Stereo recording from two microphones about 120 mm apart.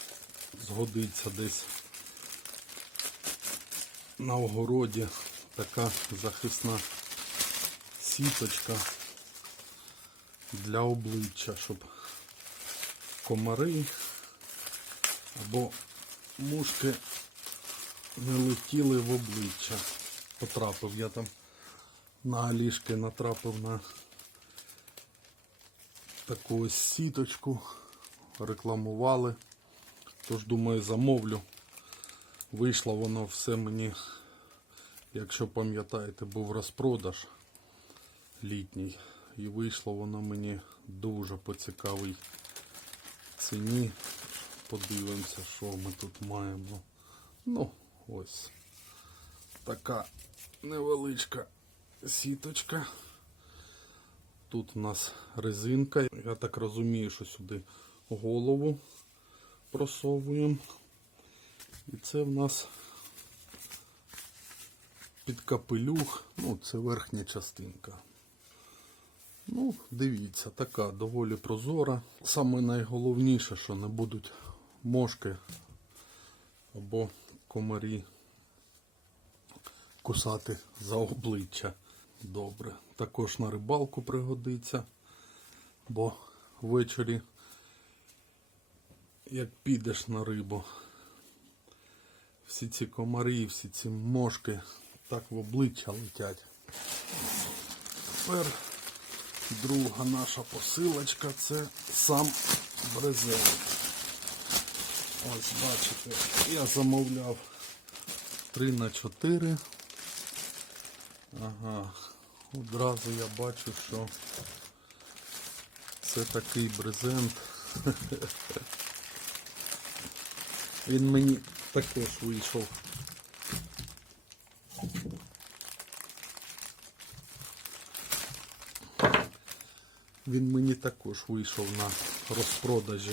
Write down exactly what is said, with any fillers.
згодиться десь на огороді така захисна сіточка для обличчя, щоб комари або мушки не летіли в обличчя. Потрапив я там на Алішки, натрапив на таку ось сіточку, рекламували, тож думаю замовлю. Вийшло воно все мені, якщо пам'ятаєте, був розпродаж літній, і вийшло воно мені дуже по цікавій ціні. Подивимося, що ми тут маємо. Ну, ось така невеличка сіточка. Тут у нас резинка. Я так розумію, що сюди голову просовуємо. І це в нас під капелюх. Ну, це верхня частинка. Ну, дивіться, така доволі прозора. Саме найголовніше, що не будуть мошки або комарі кусати за обличчя. Добре. Також на рибалку пригодиться, бо ввечері, як підеш на рибу, всі ці комарі, всі ці мошки так в обличчя летять. Тепер друга наша посилочка, це сам брезент. Ось бачите, я замовляв три на чотири. Ага, одразу я бачу, що це такий брезент. Він мені також вийшов Він мені також вийшов на розпродажі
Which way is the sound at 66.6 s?
35° right (ahead or behind).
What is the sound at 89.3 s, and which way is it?
Speech, 60° right (ahead or behind).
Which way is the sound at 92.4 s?
55° right (ahead or behind).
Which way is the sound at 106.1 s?
55° right (ahead or behind).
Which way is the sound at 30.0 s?
50° right (ahead or behind).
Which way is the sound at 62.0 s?
50° right (ahead or behind).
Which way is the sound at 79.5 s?
45° right (ahead or behind).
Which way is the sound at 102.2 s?
30° right (ahead or behind).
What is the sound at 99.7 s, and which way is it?
Speech, 45° right (ahead or behind).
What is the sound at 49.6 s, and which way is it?
Speech, 45° right (ahead or behind).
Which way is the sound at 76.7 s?
45° right (ahead or behind).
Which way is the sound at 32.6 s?
50° right (ahead or behind).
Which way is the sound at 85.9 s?
40° right (ahead or behind).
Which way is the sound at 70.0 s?
35° right (ahead or behind).